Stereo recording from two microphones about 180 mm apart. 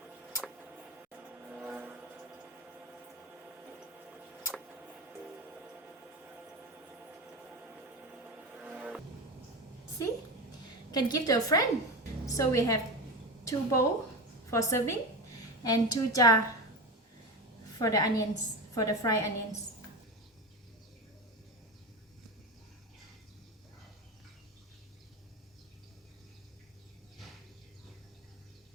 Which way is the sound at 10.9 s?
20° left (ahead or behind).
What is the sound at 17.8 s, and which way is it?
A woman's voice, 20° left (ahead or behind).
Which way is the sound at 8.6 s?
5° right (ahead or behind).